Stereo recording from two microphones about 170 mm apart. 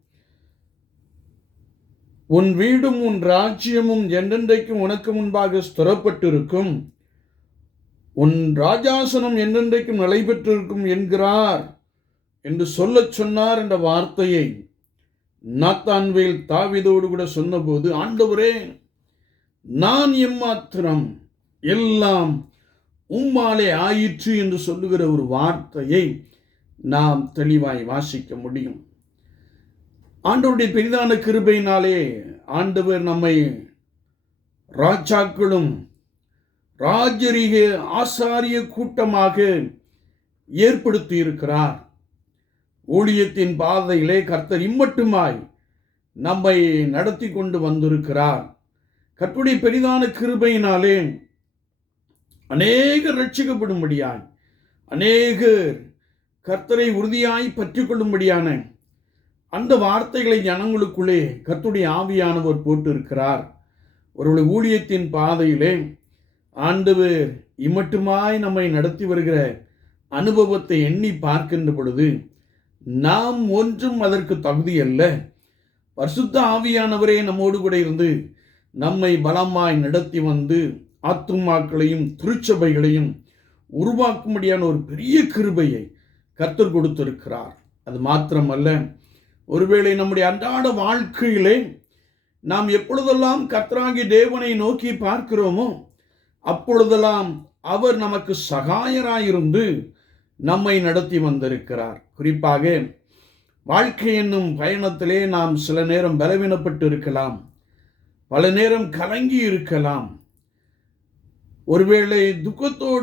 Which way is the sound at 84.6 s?
40° right (ahead or behind).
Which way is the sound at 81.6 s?
40° right (ahead or behind).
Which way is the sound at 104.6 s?
5° right (ahead or behind).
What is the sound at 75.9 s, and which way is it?
Speech, 40° right (ahead or behind).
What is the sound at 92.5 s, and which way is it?
Speech, 40° right (ahead or behind).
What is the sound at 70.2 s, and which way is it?
Speech, 40° right (ahead or behind).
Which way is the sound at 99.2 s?
40° right (ahead or behind).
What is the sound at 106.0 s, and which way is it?
Speech, 40° right (ahead or behind).